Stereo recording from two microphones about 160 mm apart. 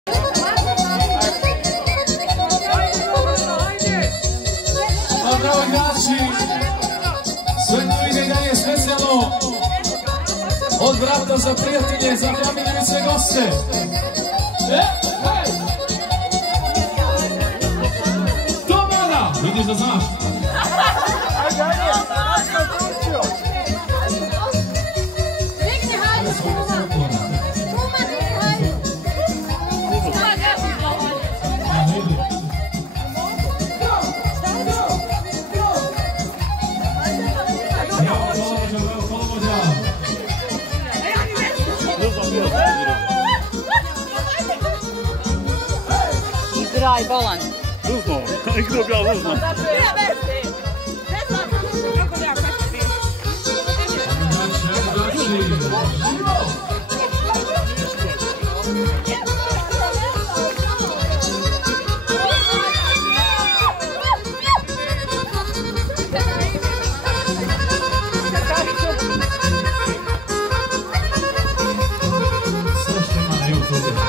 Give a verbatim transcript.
Od brata za prijatelje, za familiju i sve goste. E, hej! Tomana! Vidiš da znaš? Ajde, ajde! Vikni, hajde, Toma! Toma, vikni, hajde! Igraj, bolan. Uzno, igrao bi ja uzno. Ja vesti. Ne znam, kako da ja vesti.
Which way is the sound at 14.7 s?
30° left (ahead or behind).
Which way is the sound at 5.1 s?
30° left (ahead or behind).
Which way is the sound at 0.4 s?
25° left (ahead or behind).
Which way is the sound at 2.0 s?
75° left (ahead or behind).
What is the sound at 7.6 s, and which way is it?
Music, 30° left (ahead or behind).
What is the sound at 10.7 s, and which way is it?
Speech, 35° left (ahead or behind).